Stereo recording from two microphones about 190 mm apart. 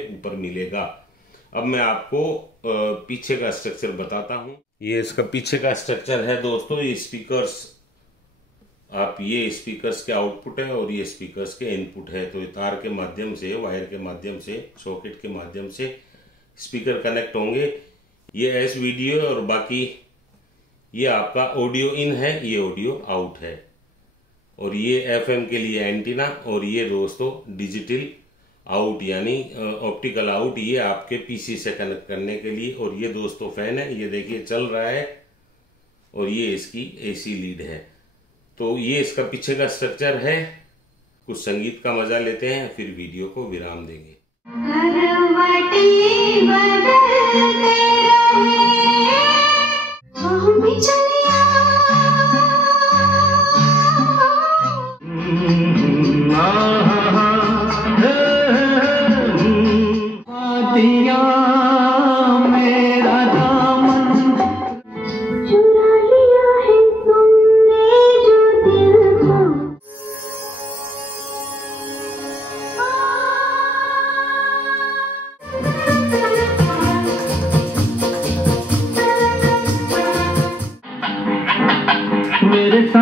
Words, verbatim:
ऊपर मिलेगा। अब मैं आपको पीछे का स्ट्रक्चर बताता हूं। ये इसका पीछे का स्ट्रक्चर है दोस्तों। ये स्पीकर्स, आप ये स्पीकर्स के आउटपुट है और ये स्पीकर्स के इनपुट है। तो तार के माध्यम से, वायर के माध्यम से, सॉकेट के माध्यम से स्पीकर कनेक्ट होंगे। ये एस वीडियो और बाकी ये आपका ऑडियो इन है, ये ऑडियो आउट है। और ये एफएम के लिए एंटीना और ये दोस्तों डिजिटल आउट यानी ऑप्टिकल आउट, ये आपके पीसी से कनेक्ट करने के लिए। और ये दोस्तों फैन है, ये देखिए चल रहा है और ये इसकी एसी लीड है। तो ये इसका पीछे का स्ट्रक्चर है। कुछ संगीत का मजा लेते हैं, फिर वीडियो को विराम देंगे। मेरे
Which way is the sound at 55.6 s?
5° right (ahead or behind).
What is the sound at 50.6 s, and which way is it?
Music, 5° right (ahead or behind).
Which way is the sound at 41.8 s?
50° left (ahead or behind).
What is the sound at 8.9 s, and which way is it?
Speech, 50° left (ahead or behind).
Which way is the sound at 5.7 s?
35° left (ahead or behind).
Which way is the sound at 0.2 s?
45° left (ahead or behind).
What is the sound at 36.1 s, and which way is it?
Speech, 50° left (ahead or behind).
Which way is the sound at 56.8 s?
5° right (ahead or behind).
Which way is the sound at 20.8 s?
45° left (ahead or behind).